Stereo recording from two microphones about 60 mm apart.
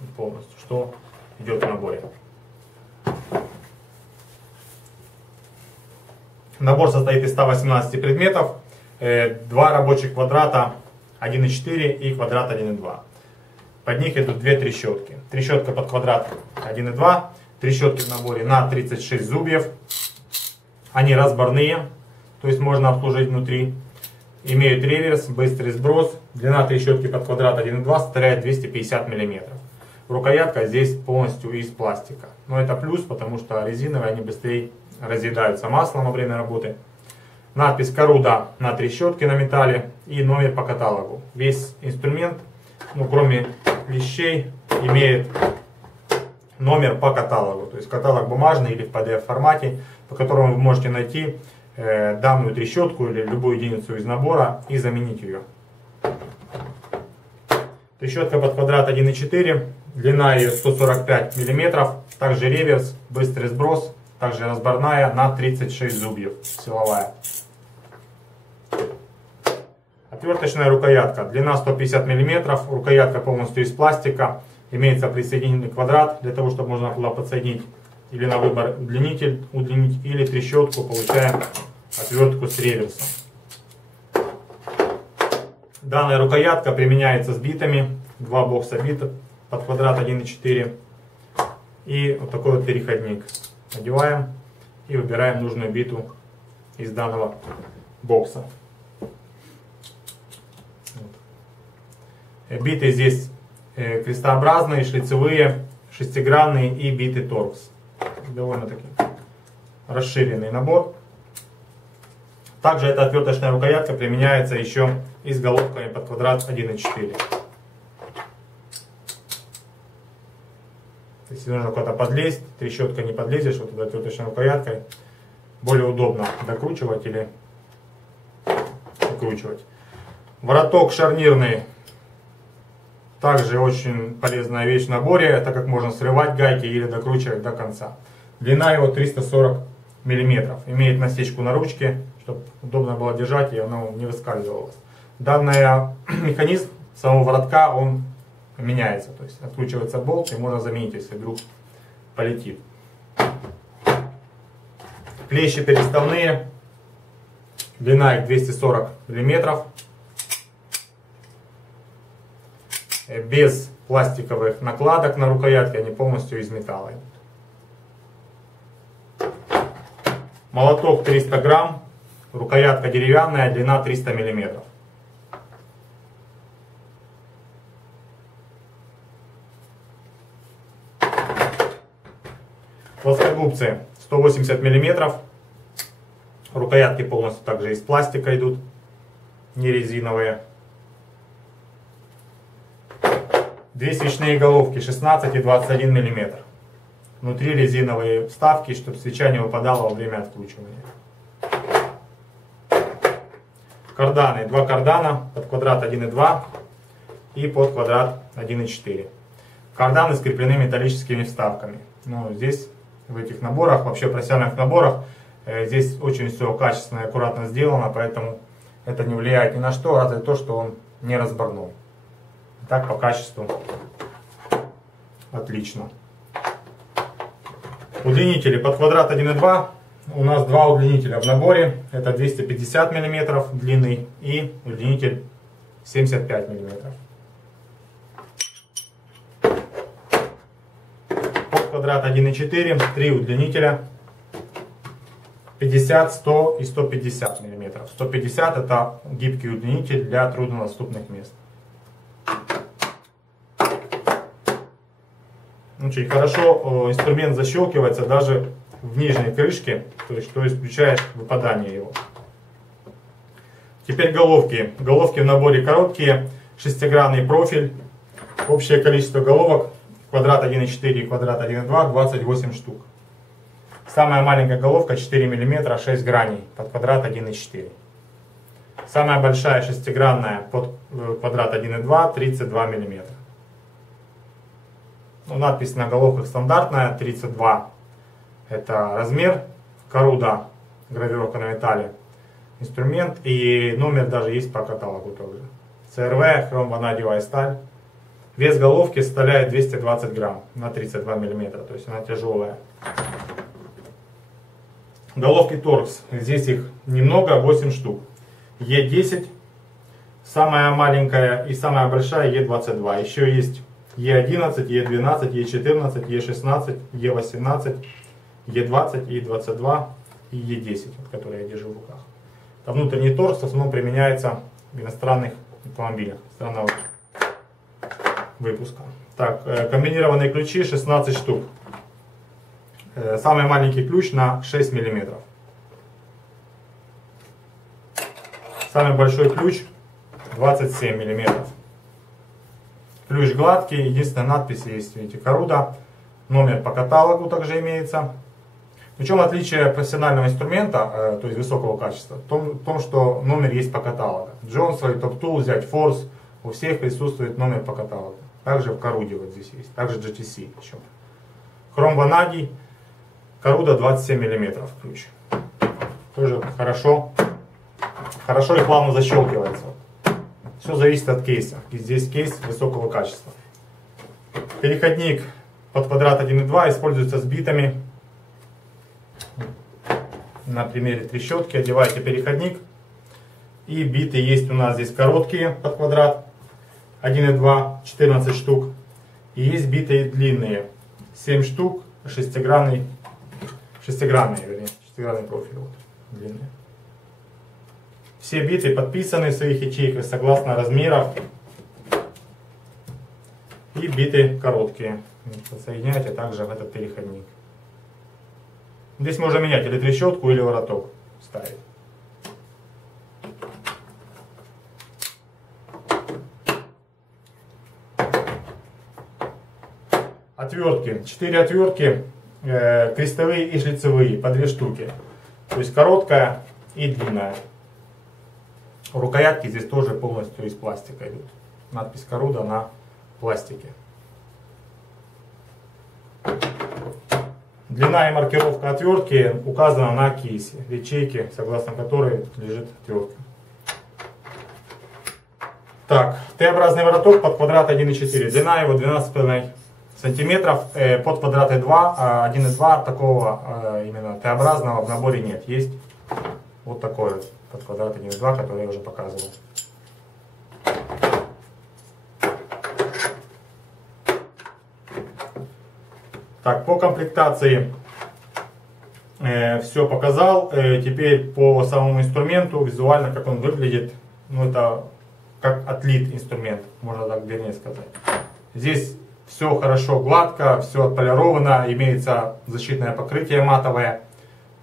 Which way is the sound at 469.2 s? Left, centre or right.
Centre.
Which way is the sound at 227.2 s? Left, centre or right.
Centre.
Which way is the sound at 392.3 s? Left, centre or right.
Centre.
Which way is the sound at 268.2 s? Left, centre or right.
Centre.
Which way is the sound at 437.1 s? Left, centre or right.
Centre.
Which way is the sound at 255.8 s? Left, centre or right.
Centre.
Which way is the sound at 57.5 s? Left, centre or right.
Centre.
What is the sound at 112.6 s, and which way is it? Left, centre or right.
Speech, centre.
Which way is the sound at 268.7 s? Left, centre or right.
Centre.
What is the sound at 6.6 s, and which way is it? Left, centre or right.
Speech, centre.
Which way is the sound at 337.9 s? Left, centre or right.
Centre.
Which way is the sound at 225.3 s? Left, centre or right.
Centre.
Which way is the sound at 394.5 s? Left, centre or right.
Centre.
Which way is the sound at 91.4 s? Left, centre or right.
Centre.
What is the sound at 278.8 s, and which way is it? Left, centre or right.
Speech, centre.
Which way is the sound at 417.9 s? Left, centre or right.
Centre.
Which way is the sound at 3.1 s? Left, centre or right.
Left.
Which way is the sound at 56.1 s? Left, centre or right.
Centre.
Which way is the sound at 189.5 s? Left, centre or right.
Centre.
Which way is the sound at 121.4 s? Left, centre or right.
Centre.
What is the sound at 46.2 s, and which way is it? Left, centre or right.
Speech, centre.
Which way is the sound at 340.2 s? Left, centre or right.
Centre.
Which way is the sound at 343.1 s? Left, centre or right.
Centre.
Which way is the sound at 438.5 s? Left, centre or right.
Centre.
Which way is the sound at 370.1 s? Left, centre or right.
Centre.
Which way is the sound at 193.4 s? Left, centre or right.
Centre.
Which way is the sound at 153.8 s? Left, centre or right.
Centre.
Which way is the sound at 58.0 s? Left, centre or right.
Centre.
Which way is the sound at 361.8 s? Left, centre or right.
Centre.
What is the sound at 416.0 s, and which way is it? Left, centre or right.
Chopping, centre.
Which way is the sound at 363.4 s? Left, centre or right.
Centre.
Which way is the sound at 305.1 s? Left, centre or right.
Centre.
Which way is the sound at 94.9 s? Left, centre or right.
Centre.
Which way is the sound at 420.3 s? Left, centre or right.
Centre.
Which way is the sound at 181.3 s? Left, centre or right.
Centre.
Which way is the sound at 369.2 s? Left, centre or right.
Centre.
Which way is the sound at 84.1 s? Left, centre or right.
Centre.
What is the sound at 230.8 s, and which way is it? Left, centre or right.
Speech, centre.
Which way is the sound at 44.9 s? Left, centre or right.
Centre.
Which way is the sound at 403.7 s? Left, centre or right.
Centre.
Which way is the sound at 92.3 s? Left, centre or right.
Centre.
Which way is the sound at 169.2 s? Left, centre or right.
Centre.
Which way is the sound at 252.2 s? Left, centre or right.
Centre.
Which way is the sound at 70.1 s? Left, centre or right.
Centre.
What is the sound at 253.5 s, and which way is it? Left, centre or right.
Tick-tock, centre.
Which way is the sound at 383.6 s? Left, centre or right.
Centre.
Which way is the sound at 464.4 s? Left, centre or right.
Centre.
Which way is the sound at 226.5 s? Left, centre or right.
Centre.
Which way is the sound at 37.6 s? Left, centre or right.
Centre.